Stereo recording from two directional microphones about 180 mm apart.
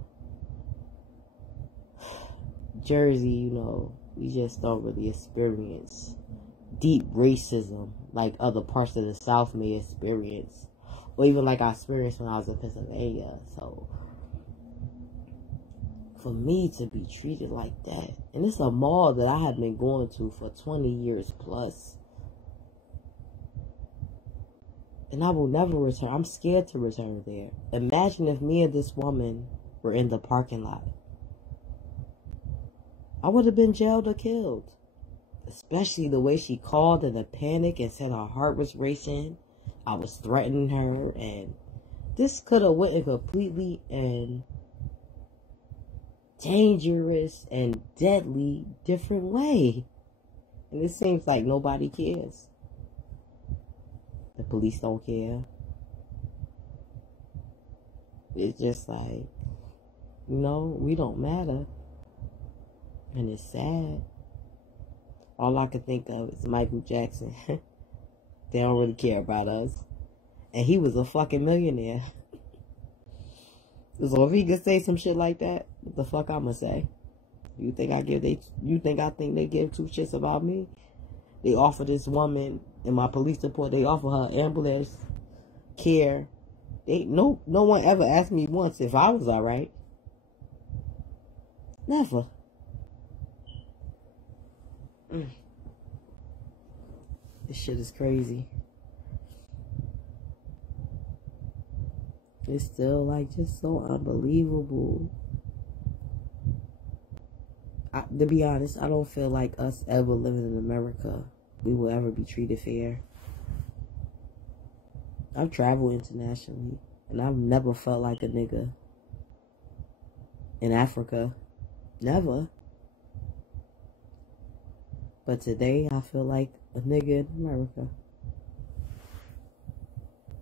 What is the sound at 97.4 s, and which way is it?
Speech, 55° left (ahead or behind).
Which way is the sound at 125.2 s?
55° left (ahead or behind).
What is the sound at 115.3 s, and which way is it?
Speech, 50° left (ahead or behind).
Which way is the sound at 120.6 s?
55° left (ahead or behind).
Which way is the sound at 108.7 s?
50° left (ahead or behind).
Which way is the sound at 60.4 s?
40° left (ahead or behind).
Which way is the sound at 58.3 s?
40° left (ahead or behind).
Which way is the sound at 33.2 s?
40° left (ahead or behind).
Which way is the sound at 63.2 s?
40° left (ahead or behind).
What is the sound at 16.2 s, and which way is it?
Speech, 40° left (ahead or behind).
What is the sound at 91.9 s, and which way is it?
Speech, 45° left (ahead or behind).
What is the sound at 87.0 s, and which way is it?
Speech, 40° left (ahead or behind).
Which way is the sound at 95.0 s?
55° left (ahead or behind).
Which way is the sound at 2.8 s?
40° left (ahead or behind).